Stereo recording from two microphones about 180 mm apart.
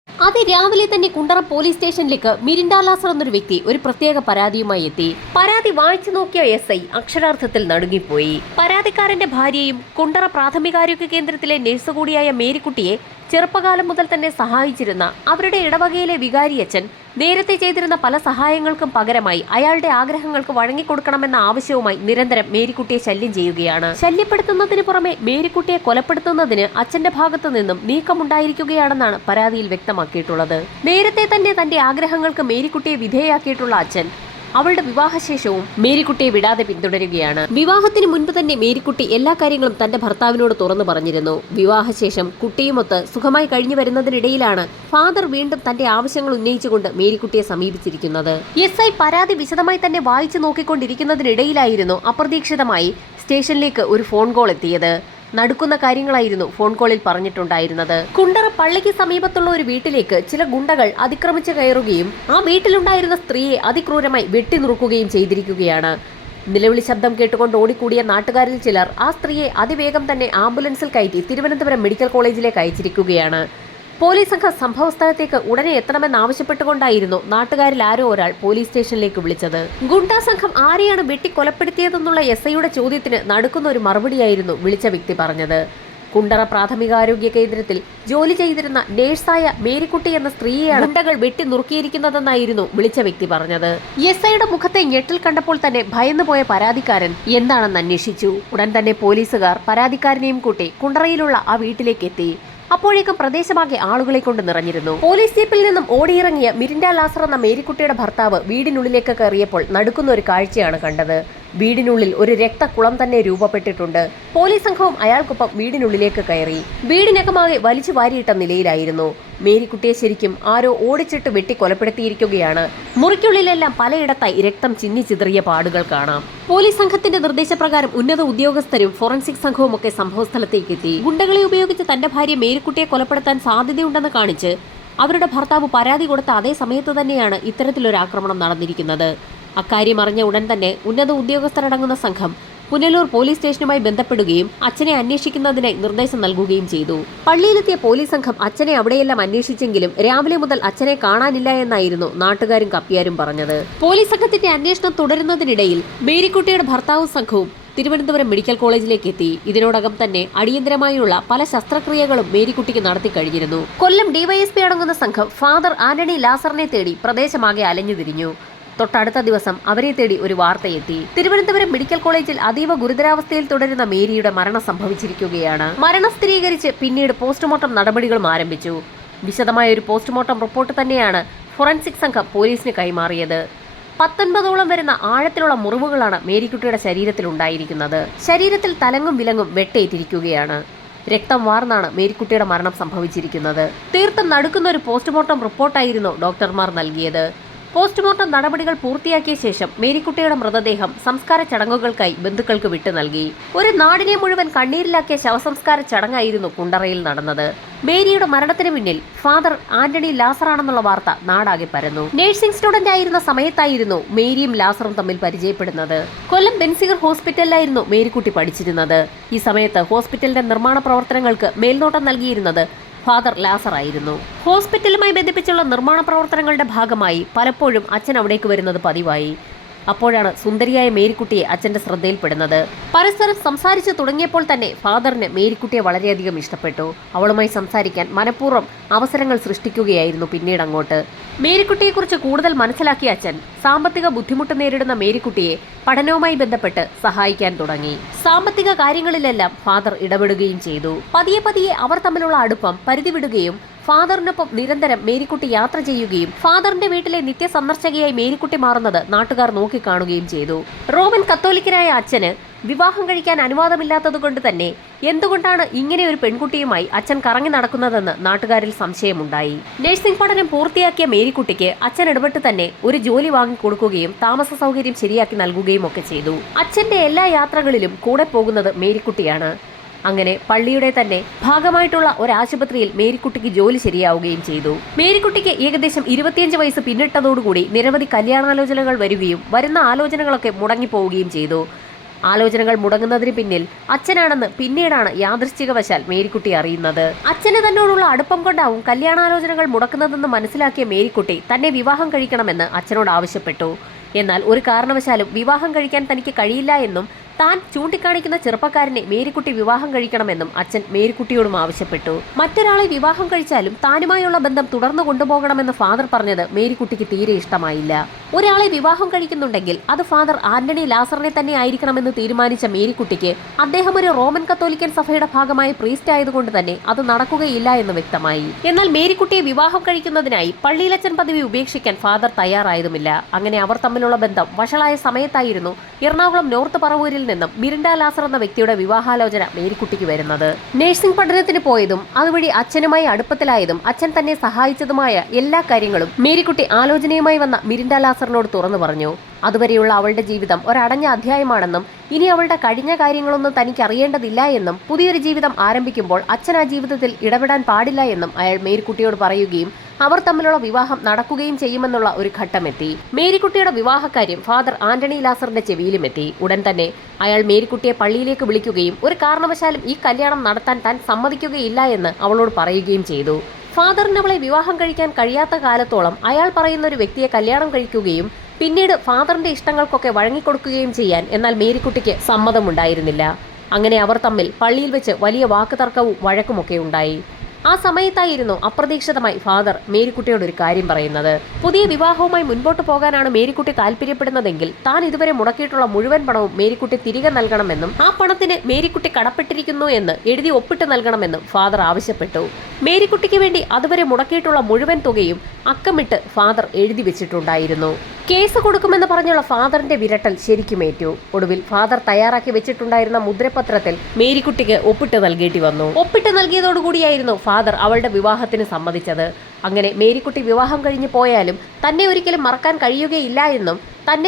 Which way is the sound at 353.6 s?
20° left (ahead or behind).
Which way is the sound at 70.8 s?
20° left (ahead or behind).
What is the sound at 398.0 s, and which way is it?
A woman's voice, 35° left (ahead or behind).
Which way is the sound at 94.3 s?
20° left (ahead or behind).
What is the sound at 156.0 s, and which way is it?
A woman's voice, 35° left (ahead or behind).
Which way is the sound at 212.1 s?
20° left (ahead or behind).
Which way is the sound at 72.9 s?
30° left (ahead or behind).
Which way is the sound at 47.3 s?
15° left (ahead or behind).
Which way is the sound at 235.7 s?
15° left (ahead or behind).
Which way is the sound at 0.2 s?
25° left (ahead or behind).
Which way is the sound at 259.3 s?
25° left (ahead or behind).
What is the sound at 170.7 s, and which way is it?
Speech, 20° left (ahead or behind).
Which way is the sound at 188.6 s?
15° left (ahead or behind).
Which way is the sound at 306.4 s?
20° left (ahead or behind).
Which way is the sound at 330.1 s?
30° left (ahead or behind).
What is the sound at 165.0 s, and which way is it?
Speech, 20° left (ahead or behind).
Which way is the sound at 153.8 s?
30° left (ahead or behind).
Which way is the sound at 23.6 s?
25° left (ahead or behind).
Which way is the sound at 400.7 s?
25° left (ahead or behind).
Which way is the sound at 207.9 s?
25° left (ahead or behind).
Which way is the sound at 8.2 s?
35° left (ahead or behind).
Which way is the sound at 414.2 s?
35° left (ahead or behind).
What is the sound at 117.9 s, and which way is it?
A woman's voice, 25° left (ahead or behind).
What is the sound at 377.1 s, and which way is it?
A woman's voice, 25° left (ahead or behind).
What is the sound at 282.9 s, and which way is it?
A woman's voice, 20° left (ahead or behind).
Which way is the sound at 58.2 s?
35° left (ahead or behind).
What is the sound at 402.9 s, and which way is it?
Speech, 35° left (ahead or behind).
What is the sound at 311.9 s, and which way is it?
A woman's voice, 30° left (ahead or behind).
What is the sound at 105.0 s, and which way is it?
A woman's voice, 25° left (ahead or behind).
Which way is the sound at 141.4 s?
25° left (ahead or behind).